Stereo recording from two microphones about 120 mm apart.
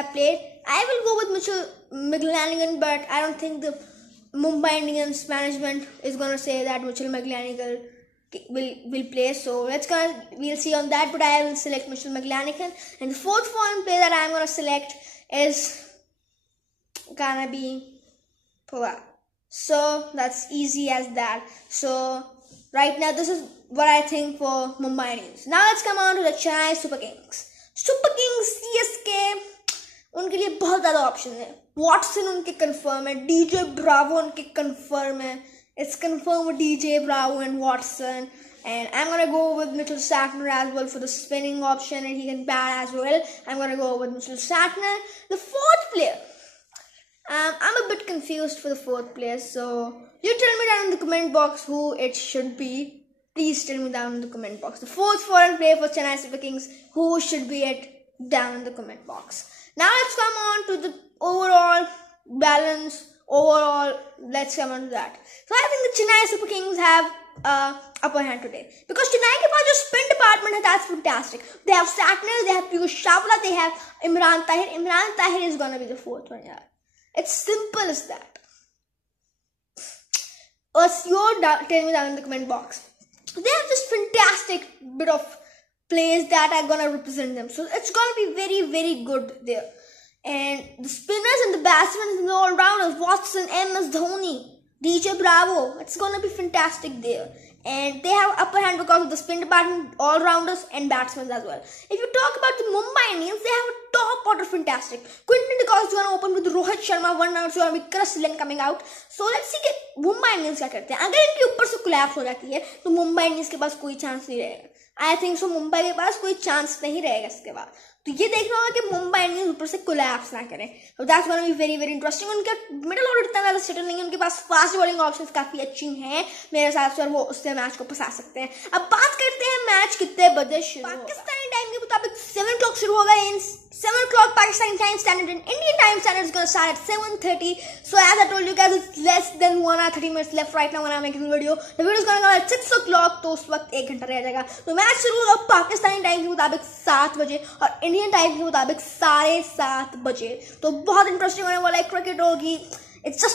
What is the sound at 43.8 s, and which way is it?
Speech, 15° left (ahead or behind).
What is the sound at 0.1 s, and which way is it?
A woman's voice, 10° left (ahead or behind).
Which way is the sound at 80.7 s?
5° left (ahead or behind).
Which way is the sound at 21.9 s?
10° left (ahead or behind).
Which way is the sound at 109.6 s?
15° left (ahead or behind).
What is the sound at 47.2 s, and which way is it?
Speech, 10° left (ahead or behind).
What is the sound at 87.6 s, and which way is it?
A woman's voice, 10° left (ahead or behind).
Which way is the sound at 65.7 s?
10° left (ahead or behind).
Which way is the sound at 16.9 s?
10° left (ahead or behind).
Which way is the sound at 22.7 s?
15° left (ahead or behind).